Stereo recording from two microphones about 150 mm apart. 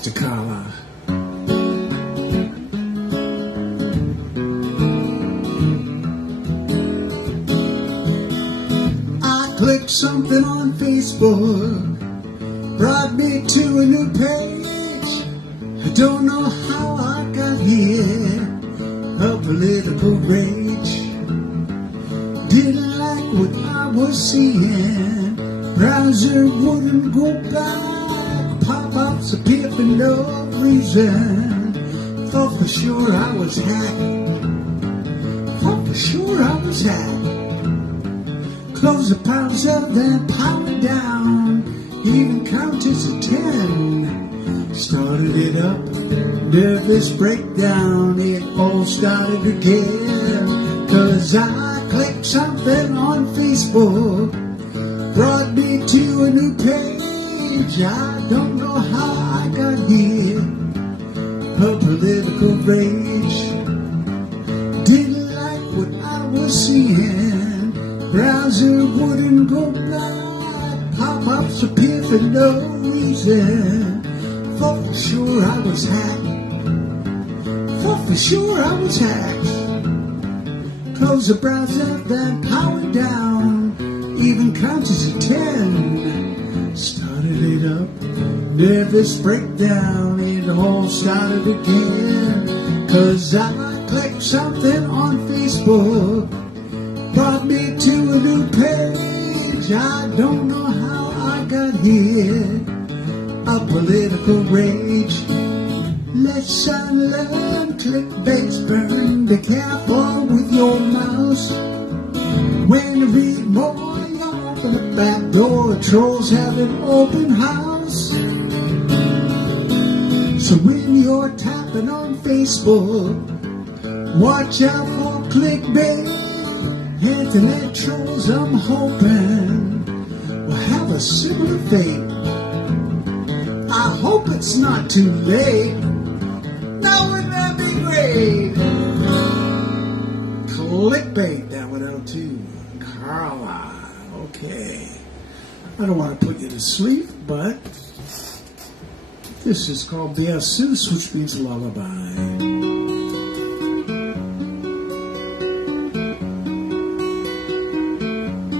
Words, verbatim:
Takala. I clicked something on Facebook, brought me to a new page. I don't know how I got here, a political rage. Didn't like what I was seeing, browser wouldn't go back, pop-ups appear for no reason. Thought for sure I was hacked, thought for sure I was hacked. Close the browser, then power down, even count to ten. Started it up, nervous breakdown, it all started again. Cause I clicked something on Facebook, brought me to a new page. I don't know how I got here, a political rage. Didn't like what I was seeing, browser wouldn't go back, pop-ups appear for no reason. Thought for sure I was hacked, thought for sure I was hacked. Close the browser, then power down, even counts to ten. Started it up, nervous breakdown, it all started again. Cause I clicked something on Facebook, brought me to a new page. I don't know how I got here, a political rage. Let's unlearn clickbait's burn. Be careful with your mouse. When you read more, you open the back door. Trolls have an open house. So when you're tapping on Facebook, watch out for clickbait. Internet trolls, I'm hoping, will have a similar fate. I hope it's not too late. Now wouldn't that be great? Clickbait, that one out too. Carla, okay. I don't want to put you to sleep, but this is called Berceuse, which means lullaby.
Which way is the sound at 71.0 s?
25° right (ahead or behind).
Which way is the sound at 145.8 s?
25° right (ahead or behind).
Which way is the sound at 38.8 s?
25° right (ahead or behind).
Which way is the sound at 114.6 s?
25° right (ahead or behind).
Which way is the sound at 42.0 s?
25° right (ahead or behind).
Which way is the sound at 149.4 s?
20° right (ahead or behind).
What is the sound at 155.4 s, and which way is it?
Guitar, 25° right (ahead or behind).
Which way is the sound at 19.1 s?
25° right (ahead or behind).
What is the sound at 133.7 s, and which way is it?
Music, 25° right (ahead or behind).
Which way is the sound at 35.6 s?
25° right (ahead or behind).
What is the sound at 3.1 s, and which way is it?
Music, 25° right (ahead or behind).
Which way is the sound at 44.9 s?
25° right (ahead or behind).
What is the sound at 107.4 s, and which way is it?
Music, 25° right (ahead or behind).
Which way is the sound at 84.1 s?
25° right (ahead or behind).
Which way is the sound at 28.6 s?
25° right (ahead or behind).